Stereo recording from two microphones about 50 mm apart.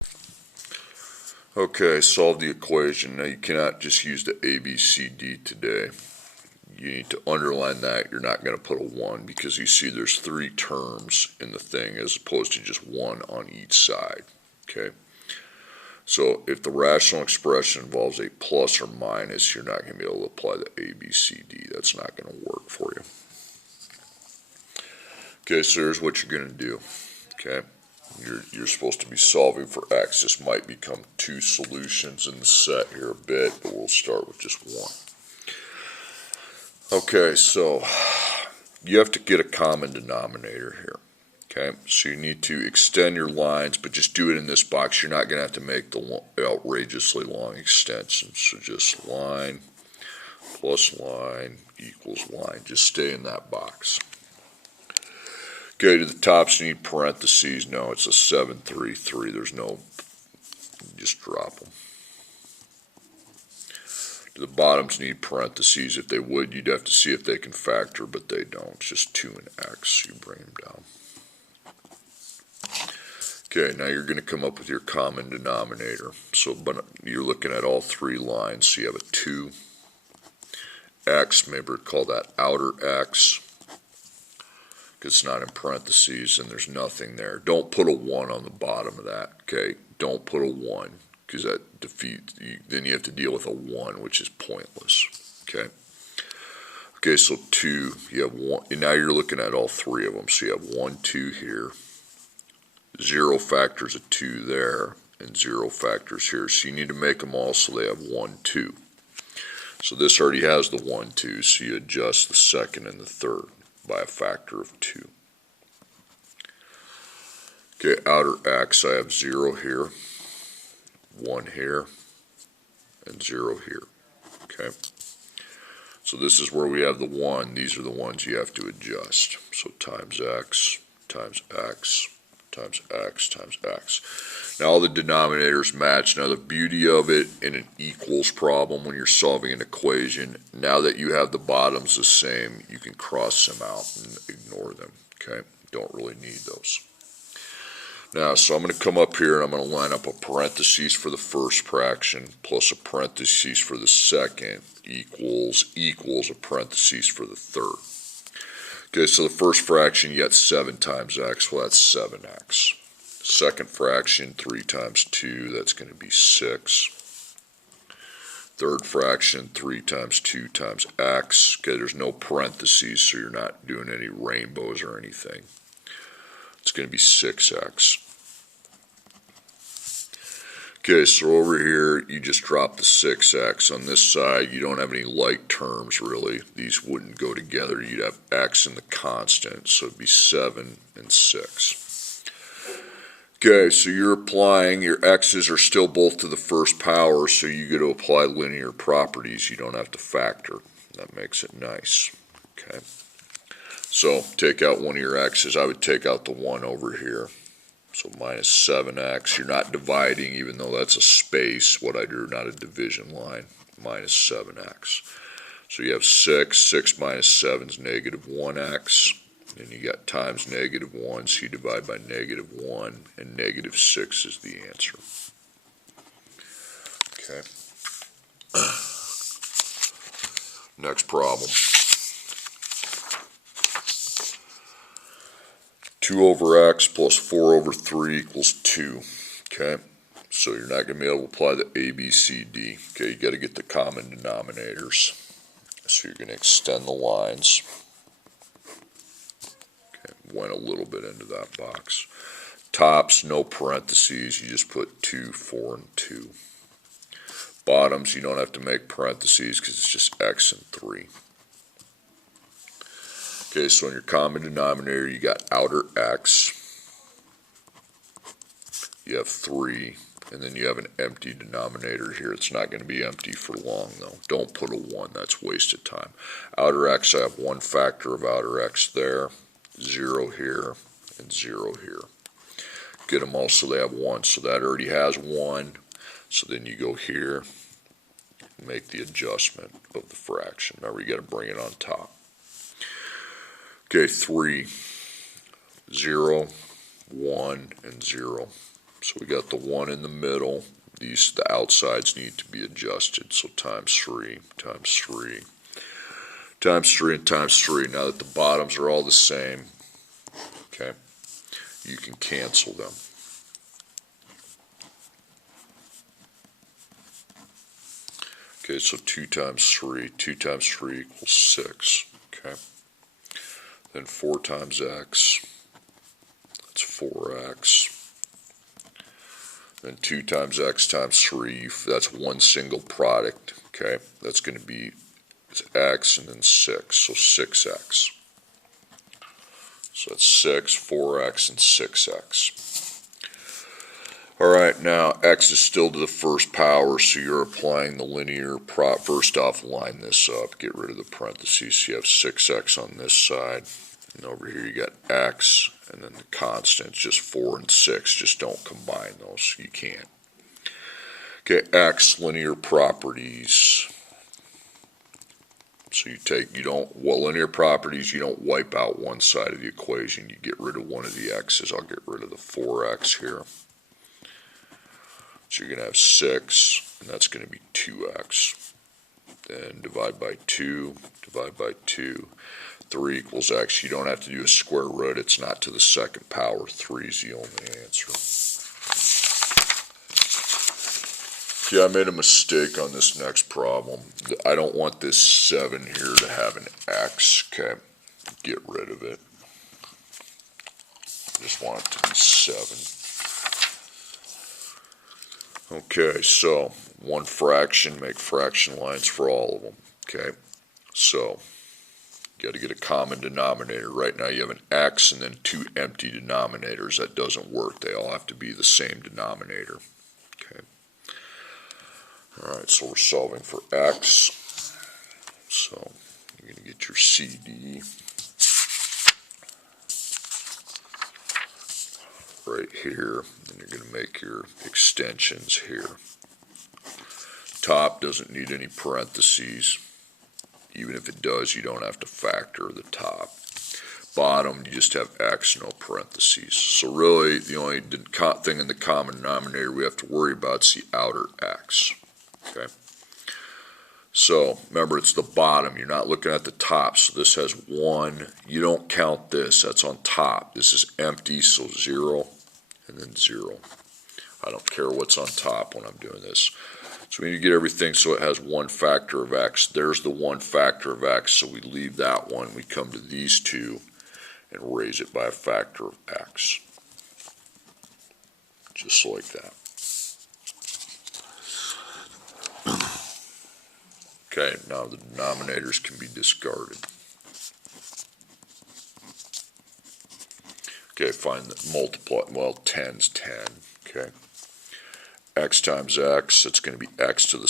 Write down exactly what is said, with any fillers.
Okay, solve the equation. Now you cannot just use the A, B, C, D today. You need to underline that. You're not going to put a one because you see there's three terms in the thing as opposed to just one on each side. Okay. So if the rational expression involves a plus or minus, you're not going to be able to apply the A, B, C, D. That's not going to work for you. Okay, so here's what you're going to do. Okay. You're, you're supposed to be solving for x. This might become two solutions in the set here a bit, but we'll start with just one. Okay, so you have to get a common denominator here. Okay, so you need to extend your lines, but just do it in this box. You're not going to have to make the outrageously long extensions. So just line plus line equals line. Just stay in that box. Okay, to the tops you need parentheses. No, it's a seven three three. There's no, just drop them. To the bottoms need parentheses. If they would, you'd have to see if they can factor, but they don't. It's just two and x. You bring them down. Okay, now you're going to come up with your common denominator. So but you're looking at all three lines. So you have a two, x, maybe call that outer x, because it's not in parentheses and there's nothing there. Don't put a one on the bottom of that, okay? Don't put a one, because that defeats, you, then you have to deal with a one, which is pointless, okay? Okay, so two, you have one, and now you're looking at all three of them. So you have one, two here, zero factors of two there, and zero factors here. So you need to make them all so they have one, two. So this already has the one, two, so you adjust the second and the third by a factor of two. Okay, outer x, I have zero here, one here, and zero here. Okay, so this is where we have the one. These are the ones you have to adjust. So times x, times x, times x, times x. Now all the denominators match. Now the beauty of it in an equals problem when you're solving an equation, now that you have the bottoms the same, you can cross them out and ignore them. Okay, don't really need those. Now, so I'm going to come up here and I'm going to line up a parentheses for the first fraction plus a parentheses for the second equals equals a parentheses for the third. Okay, so the first fraction, you got seven times x, well that's seven x. Second fraction, three times two, that's going to be six. Third fraction, three times two times x. Okay, there's no parentheses, so you're not doing any rainbows or anything. It's going to be six x. Okay, so over here, you just drop the six x. On this side, you don't have any like terms, really. These wouldn't go together. You'd have x and the constant, so it'd be seven and six. Okay, so you're applying, your x's are still both to the first power, so you get to apply linear properties. You don't have to factor. That makes it nice. Okay. So take out one of your x's. I would take out the one over here. So minus seven x. You're not dividing, even though that's a space. What I drew, not a division line. Minus seven x. So you have six. six minus seven is negative one x. And you got times negative one, so you divide by negative one. And negative six is the answer. Okay. Next problem. two over x plus four over three equals two. Okay, so you're not going to be able to apply the A, B, C, D. Okay, you got to get the common denominators. So you're going to extend the lines. Okay, went a little bit into that box. Tops, no parentheses. You just put two, four, and two. Bottoms, you don't have to make parentheses because it's just x and three. Okay, so in your common denominator, you got outer x you have three, and then you have an empty denominator here. It's not going to be empty for long, though. Don't put a one. That's wasted time. Outer x, I have one factor of outer x there, zero here, and zero here. Get them all so they have one. So that already has one. So then you go here, make the adjustment of the fraction. Remember, you got to bring it on top. Okay, three, zero, one, and zero. So we got the one in the middle. These, the outsides need to be adjusted. So times three, times three, times three, and times three. Now that the bottoms are all the same, okay, you can cancel them. Okay, so two times three, two times three equals six, okay. Then four times x, that's four x. Then two times x times three, that's one single product, okay. That's going to be x and then six, so six x. So that's six, four x, and six x. Alright, now x is still to the first power, so you're applying the linear prop. First off, line this up, get rid of the parentheses, so you have six x on this side. And over here you got x, and then the constants, just four and six. Just don't combine those, you can't. Okay, x, linear properties. So you take, you don't, well, linear properties, you don't wipe out one side of the equation. You get rid of one of the x's. I'll get rid of the four x here. So you're going to have six, and that's going to be two x. Then divide by two, divide by two. three equals x. You don't have to do a square root. It's not to the second power. three is the only answer. Yeah, I made a mistake on this next problem. I don't want this seven here to have an x. Okay, get rid of it. I just want it to be seven. Okay, so one fraction, make fraction lines for all of them. Okay, so you got to get a common denominator. Right now you have an x and then two empty denominators. That doesn't work. They all have to be the same denominator. Okay. Alright, so we're solving for x. So you're going to get your C D right here, and you're going to make your extensions here. Top doesn't need any parentheses. Even if it does, you don't have to factor the top. Bottom, you just have x, no parentheses. So really, the only thing in the common denominator we have to worry about is the outer x. Okay. So remember, it's the bottom. You're not looking at the top. So this has one. You don't count this. That's on top. This is empty, so zero, and then zero. I don't care what's on top when I'm doing this. So we need to get everything so it has one factor of x. There's the one factor of x, so we leave that one. We come to these two and raise it by a factor of x. Just like that. Okay, now the denominators can be discarded. Okay, find the multiply, well, ten's ten, okay. X times x, it's going to be x to the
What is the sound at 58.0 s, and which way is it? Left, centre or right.
Speech, right.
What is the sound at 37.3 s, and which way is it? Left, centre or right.
Speech, right.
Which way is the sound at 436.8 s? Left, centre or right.
Centre.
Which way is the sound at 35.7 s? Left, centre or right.
Right.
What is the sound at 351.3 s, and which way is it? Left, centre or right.
Speech, right.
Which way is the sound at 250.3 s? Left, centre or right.
Right.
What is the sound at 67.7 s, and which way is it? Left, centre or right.
Speech, centre.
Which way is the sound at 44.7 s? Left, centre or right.
Right.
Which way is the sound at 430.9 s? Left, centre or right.
Centre.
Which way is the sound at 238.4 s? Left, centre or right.
Right.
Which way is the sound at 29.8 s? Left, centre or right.
Right.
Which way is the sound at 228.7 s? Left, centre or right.
Centre.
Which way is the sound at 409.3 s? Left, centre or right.
Left.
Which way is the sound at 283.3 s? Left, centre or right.
Right.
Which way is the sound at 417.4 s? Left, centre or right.
Left.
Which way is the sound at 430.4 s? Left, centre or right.
Centre.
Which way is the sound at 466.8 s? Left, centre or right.
Centre.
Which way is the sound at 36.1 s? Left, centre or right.
Centre.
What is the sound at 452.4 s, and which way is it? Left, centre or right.
Speech, centre.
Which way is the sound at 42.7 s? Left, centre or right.
Right.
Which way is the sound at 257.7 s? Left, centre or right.
Right.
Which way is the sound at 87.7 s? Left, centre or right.
Left.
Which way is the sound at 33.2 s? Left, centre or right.
Right.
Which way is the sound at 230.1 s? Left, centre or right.
Centre.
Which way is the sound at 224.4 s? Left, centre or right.
Left.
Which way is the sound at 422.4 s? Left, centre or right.
Right.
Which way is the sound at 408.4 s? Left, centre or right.
Centre.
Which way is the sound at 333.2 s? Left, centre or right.
Centre.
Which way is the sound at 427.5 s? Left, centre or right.
Right.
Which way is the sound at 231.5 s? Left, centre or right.
Left.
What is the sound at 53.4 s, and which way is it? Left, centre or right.
Speech, centre.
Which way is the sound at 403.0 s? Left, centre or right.
Right.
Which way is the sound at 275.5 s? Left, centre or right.
Left.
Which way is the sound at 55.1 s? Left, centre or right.
Right.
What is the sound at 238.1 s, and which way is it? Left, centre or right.
Speech, right.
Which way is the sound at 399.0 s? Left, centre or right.
Centre.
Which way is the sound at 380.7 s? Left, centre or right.
Centre.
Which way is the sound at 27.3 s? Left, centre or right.
Right.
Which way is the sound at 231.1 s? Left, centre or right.
Centre.